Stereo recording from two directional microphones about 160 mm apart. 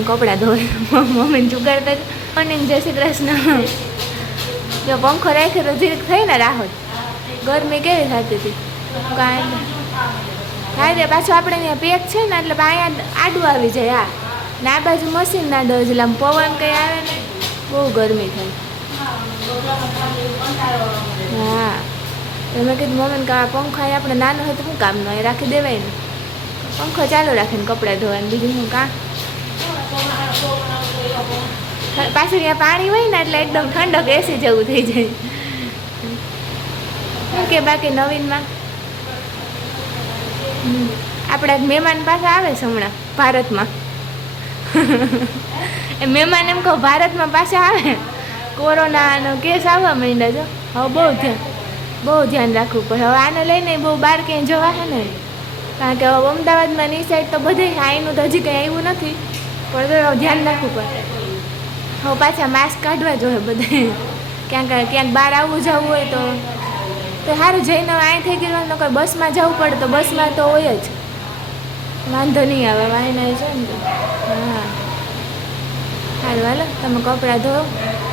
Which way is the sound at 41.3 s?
10° right (ahead or behind).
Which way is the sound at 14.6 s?
15° right (ahead or behind).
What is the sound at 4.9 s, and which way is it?
A woman's voice, 15° right (ahead or behind).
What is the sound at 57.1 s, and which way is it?
A woman's voice, 10° right (ahead or behind).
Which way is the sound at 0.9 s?
10° right (ahead or behind).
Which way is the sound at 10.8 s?
10° right (ahead or behind).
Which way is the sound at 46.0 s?
5° right (ahead or behind).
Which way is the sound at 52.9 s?
20° right (ahead or behind).